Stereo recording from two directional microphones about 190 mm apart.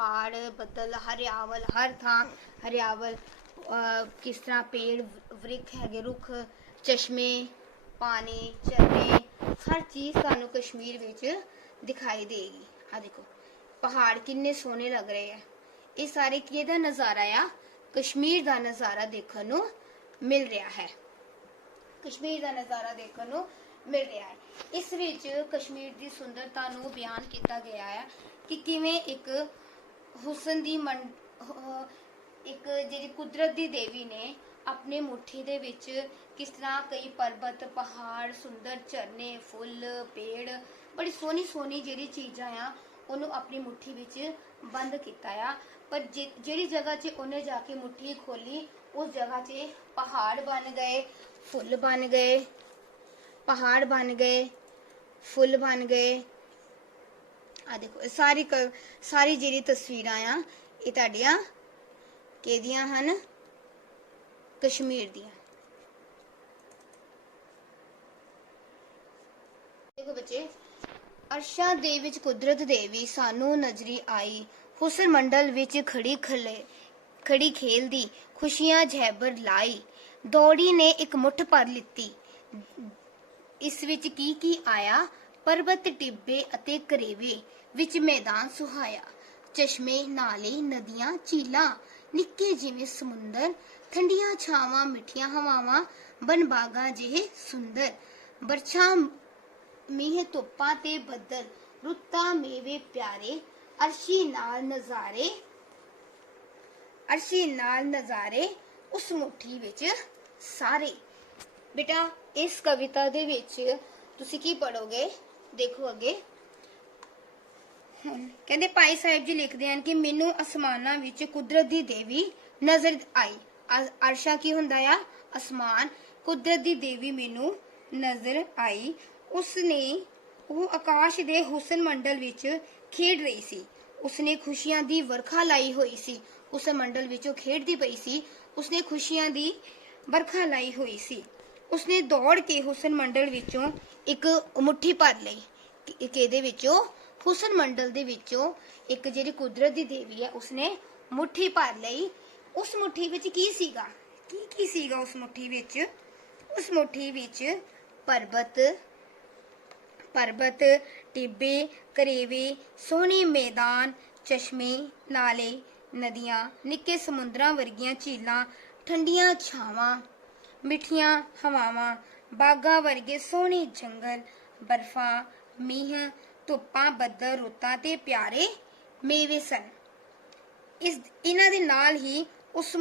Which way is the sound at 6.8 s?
50° right (ahead or behind).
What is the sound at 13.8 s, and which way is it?
A woman's voice, 50° right (ahead or behind).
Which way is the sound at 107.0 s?
50° right (ahead or behind).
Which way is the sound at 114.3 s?
5° right (ahead or behind).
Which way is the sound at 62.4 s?
55° right (ahead or behind).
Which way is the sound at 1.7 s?
50° right (ahead or behind).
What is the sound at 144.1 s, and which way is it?
A woman's voice, 55° right (ahead or behind).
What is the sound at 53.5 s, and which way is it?
A woman's voice, 60° right (ahead or behind).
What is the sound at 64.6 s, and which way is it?
A woman's voice, 50° right (ahead or behind).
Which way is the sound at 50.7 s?
45° right (ahead or behind).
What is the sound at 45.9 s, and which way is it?
A woman's voice, 5° right (ahead or behind).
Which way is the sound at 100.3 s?
20° right (ahead or behind).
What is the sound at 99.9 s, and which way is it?
A child's voice, 45° right (ahead or behind).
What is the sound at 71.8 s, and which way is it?
A woman's voice, 55° right (ahead or behind).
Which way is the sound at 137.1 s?
50° right (ahead or behind).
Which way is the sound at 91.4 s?
55° right (ahead or behind).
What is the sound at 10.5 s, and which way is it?
A woman's voice, 50° right (ahead or behind).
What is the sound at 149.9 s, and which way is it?
A woman's voice, 25° right (ahead or behind).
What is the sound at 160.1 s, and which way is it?
A woman's voice, 55° right (ahead or behind).